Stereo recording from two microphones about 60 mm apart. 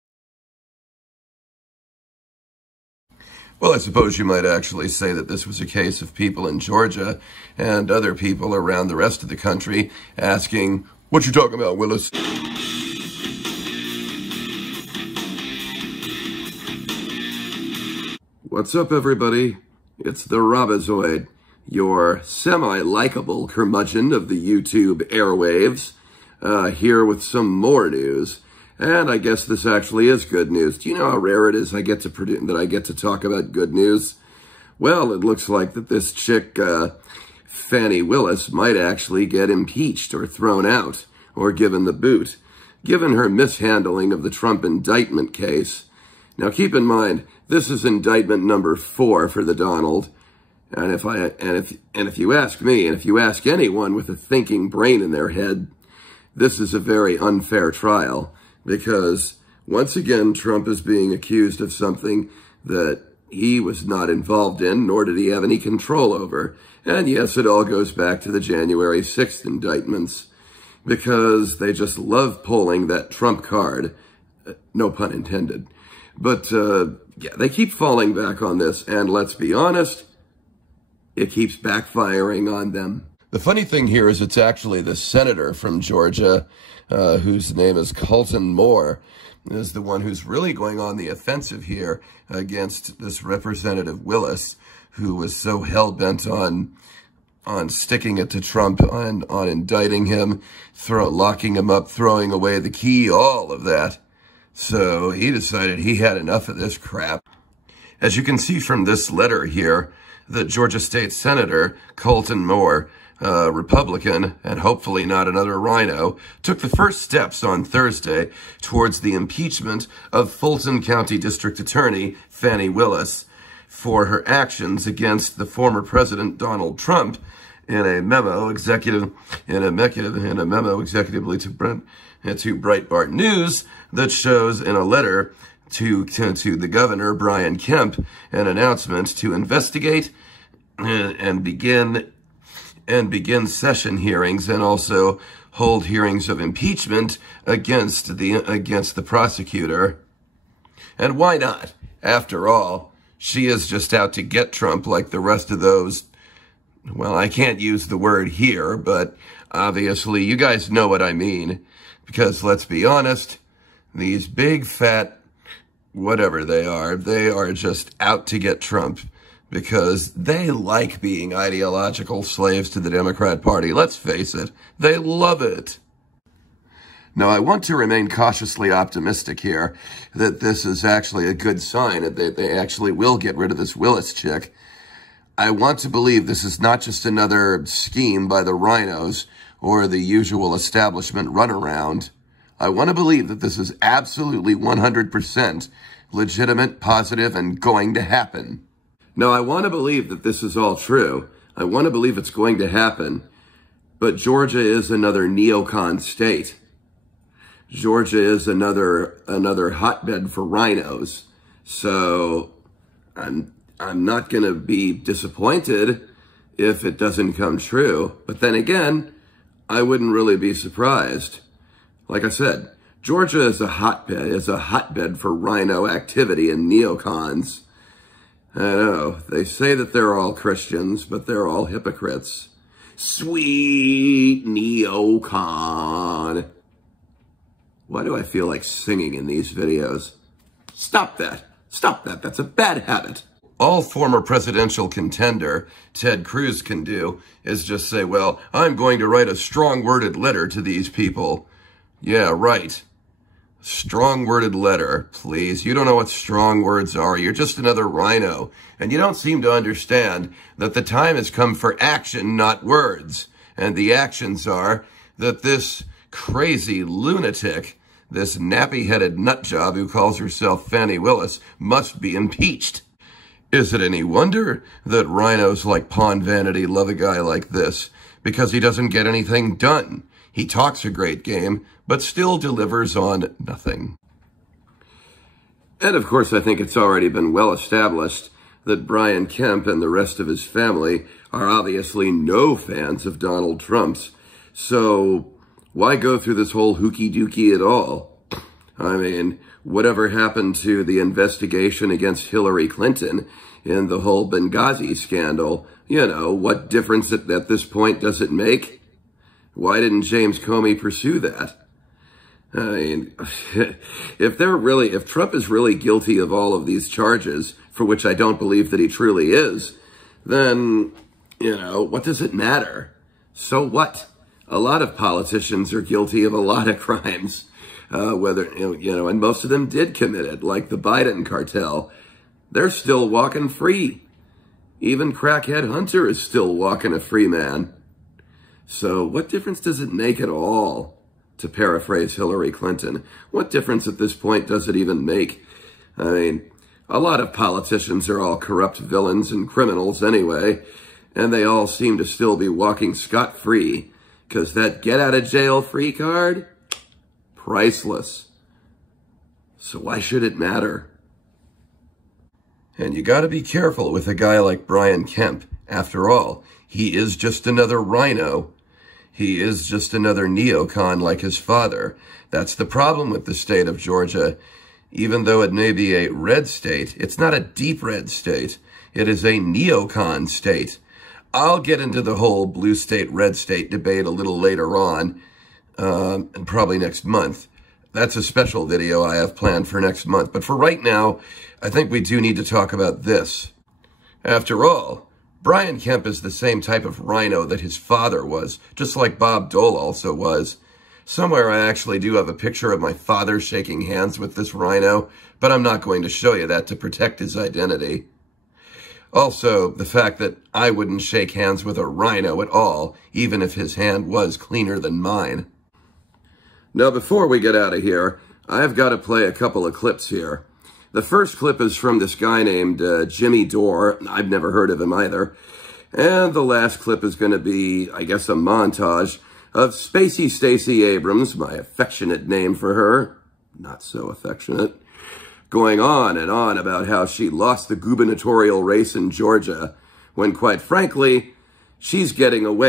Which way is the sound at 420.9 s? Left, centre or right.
Left.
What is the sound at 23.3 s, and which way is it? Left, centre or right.
Speech, left.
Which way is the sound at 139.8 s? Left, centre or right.
Right.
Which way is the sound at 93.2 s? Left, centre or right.
Right.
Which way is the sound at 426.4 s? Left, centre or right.
Left.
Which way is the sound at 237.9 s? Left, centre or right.
Left.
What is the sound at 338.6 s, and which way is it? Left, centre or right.
Speech, left.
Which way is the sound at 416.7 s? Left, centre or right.
Left.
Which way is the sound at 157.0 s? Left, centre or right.
Right.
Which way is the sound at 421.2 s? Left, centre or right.
Left.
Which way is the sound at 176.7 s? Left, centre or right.
Right.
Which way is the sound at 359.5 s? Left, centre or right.
Left.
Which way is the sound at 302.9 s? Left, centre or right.
Left.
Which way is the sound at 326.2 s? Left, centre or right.
Left.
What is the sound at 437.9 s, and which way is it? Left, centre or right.
Speech, left.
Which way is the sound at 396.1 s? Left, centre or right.
Right.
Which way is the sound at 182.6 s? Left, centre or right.
Right.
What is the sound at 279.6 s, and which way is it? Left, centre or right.
Speech, right.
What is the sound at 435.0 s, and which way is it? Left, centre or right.
Speech, left.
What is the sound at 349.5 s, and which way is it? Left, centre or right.
Speech, left.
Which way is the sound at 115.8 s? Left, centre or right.
Right.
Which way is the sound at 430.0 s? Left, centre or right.
Left.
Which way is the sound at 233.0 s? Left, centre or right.
Left.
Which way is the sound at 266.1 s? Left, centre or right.
Right.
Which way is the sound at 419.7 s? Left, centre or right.
Left.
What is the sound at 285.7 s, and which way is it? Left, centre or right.
Speech, left.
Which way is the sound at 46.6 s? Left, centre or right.
Left.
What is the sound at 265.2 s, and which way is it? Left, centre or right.
Speech, right.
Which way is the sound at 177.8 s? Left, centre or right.
Right.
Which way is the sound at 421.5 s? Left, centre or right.
Left.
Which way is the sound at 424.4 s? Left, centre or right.
Left.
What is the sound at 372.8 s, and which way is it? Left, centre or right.
A man's voice, right.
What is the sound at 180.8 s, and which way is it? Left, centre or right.
Speech, right.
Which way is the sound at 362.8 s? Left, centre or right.
Right.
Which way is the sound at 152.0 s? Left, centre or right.
Centre.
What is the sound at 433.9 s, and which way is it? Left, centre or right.
Speech, left.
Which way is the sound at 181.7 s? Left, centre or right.
Right.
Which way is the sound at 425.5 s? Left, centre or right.
Left.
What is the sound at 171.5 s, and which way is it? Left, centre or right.
Speech, centre.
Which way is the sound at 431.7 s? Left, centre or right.
Left.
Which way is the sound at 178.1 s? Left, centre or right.
Right.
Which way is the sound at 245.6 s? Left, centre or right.
Right.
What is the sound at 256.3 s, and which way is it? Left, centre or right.
Speech, right.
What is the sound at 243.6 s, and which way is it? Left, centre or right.
Speech, right.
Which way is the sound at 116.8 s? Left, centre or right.
Right.